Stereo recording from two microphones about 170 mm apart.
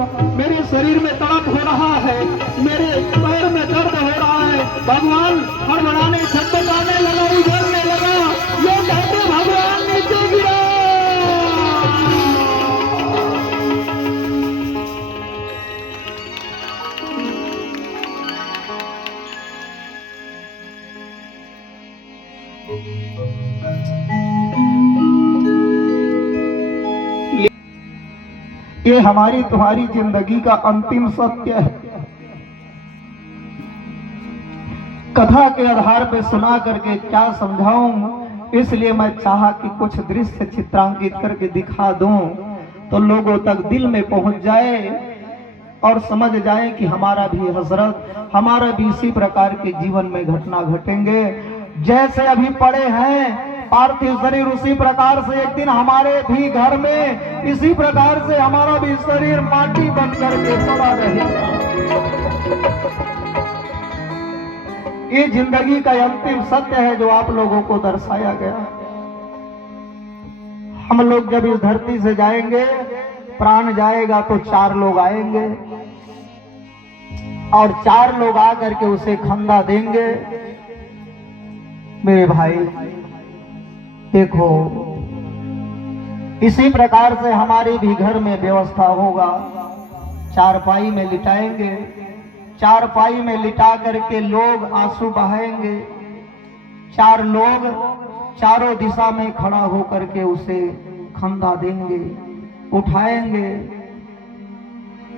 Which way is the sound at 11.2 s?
25° left (ahead or behind).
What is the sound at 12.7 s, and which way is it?
Music, 20° left (ahead or behind).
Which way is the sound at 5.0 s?
20° left (ahead or behind).